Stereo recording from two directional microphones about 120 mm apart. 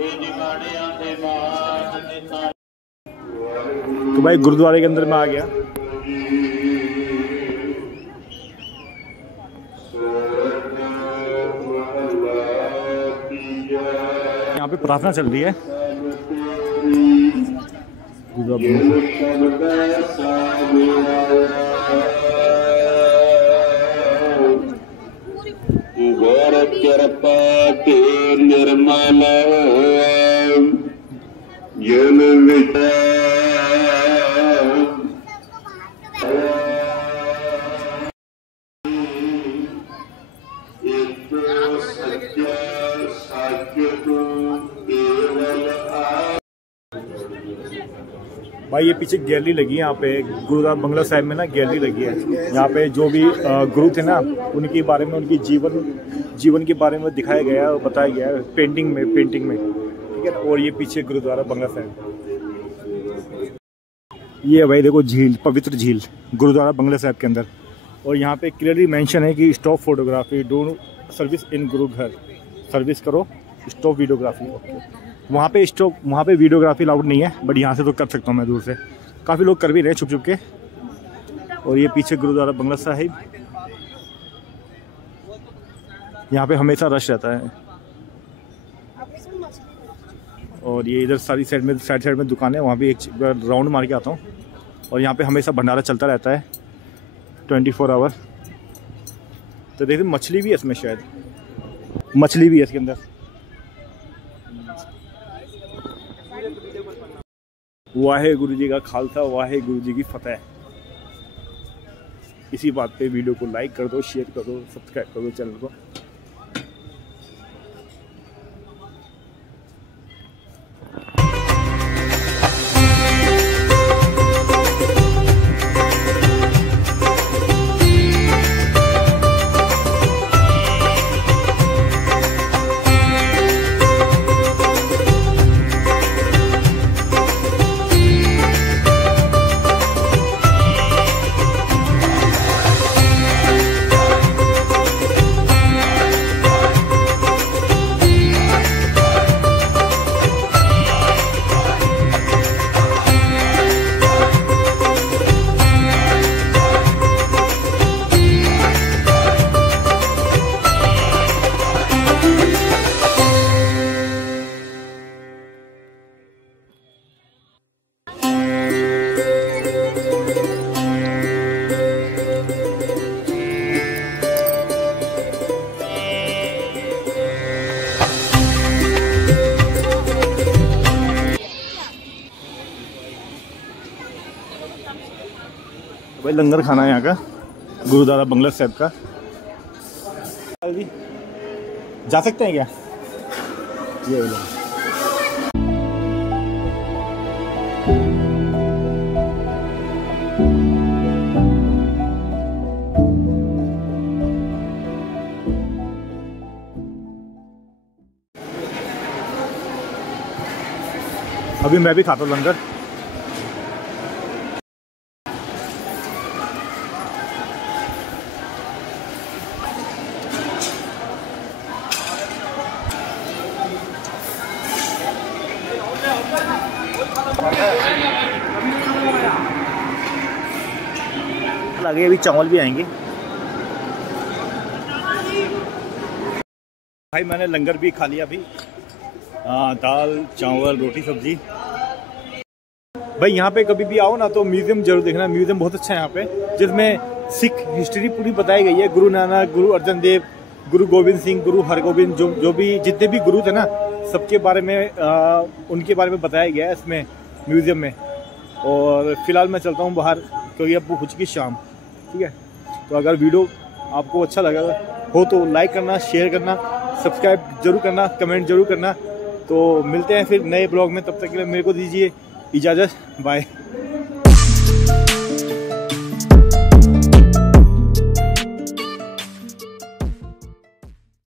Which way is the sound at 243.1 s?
15° left (ahead or behind).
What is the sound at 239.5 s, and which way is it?
A man's voice, 30° left (ahead or behind).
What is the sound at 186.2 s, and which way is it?
Speech, 25° left (ahead or behind).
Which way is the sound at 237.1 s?
30° left (ahead or behind).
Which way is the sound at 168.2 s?
Centre (ahead or behind).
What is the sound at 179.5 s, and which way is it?
Music, centre (ahead or behind).